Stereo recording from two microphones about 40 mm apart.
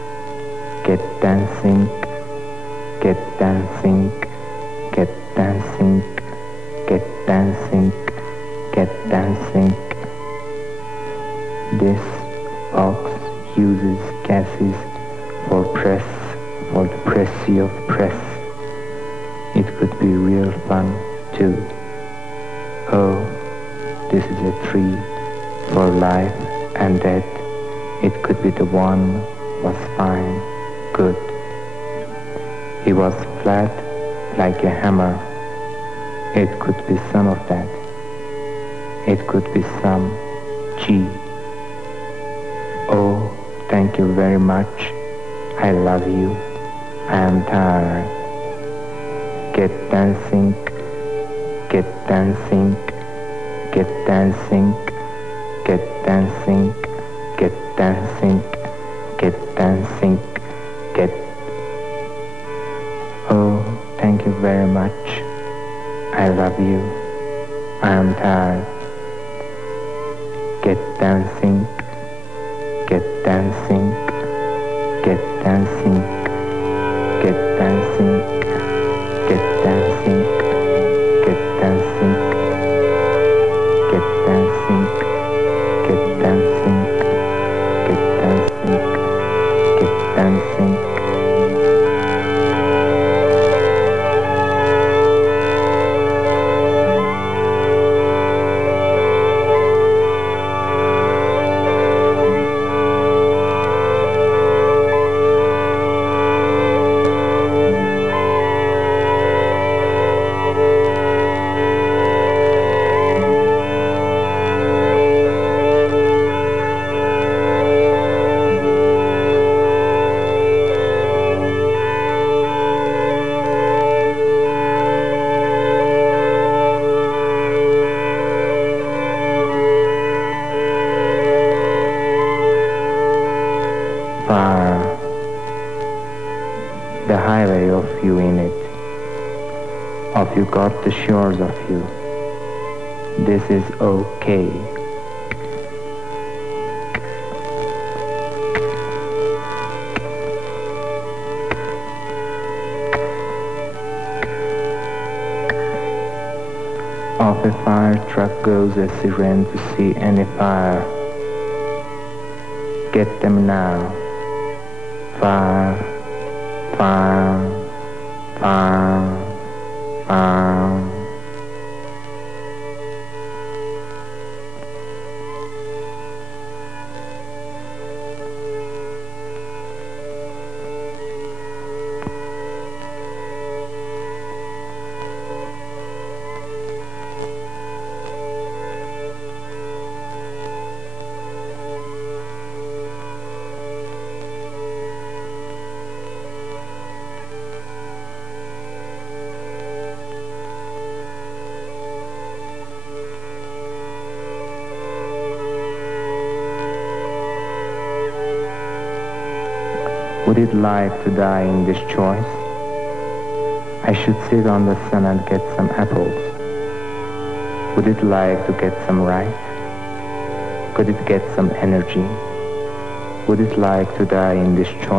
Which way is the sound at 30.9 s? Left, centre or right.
Right.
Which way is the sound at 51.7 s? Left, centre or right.
Right.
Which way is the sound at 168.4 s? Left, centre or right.
Right.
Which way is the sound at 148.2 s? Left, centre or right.
Right.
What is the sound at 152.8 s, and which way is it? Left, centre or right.
Music, right.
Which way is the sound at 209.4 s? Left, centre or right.
Right.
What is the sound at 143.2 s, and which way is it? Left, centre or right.
Speech, right.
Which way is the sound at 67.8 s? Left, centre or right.
Right.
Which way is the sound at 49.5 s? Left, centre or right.
Right.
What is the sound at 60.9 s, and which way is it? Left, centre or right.
Speech, right.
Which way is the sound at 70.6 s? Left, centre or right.
Right.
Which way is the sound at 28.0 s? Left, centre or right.
Right.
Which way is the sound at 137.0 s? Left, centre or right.
Right.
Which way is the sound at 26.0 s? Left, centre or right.
Right.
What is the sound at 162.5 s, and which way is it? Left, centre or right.
Music, right.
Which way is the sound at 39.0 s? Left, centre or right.
Right.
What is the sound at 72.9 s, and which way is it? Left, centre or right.
Music, right.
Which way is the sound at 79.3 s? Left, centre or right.
Right.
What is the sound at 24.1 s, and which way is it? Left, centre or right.
Speech, right.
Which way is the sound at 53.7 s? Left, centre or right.
Right.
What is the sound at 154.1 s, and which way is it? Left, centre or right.
Hum, right.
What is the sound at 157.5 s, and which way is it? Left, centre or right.
Speech, right.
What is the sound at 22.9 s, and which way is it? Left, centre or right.
Music, right.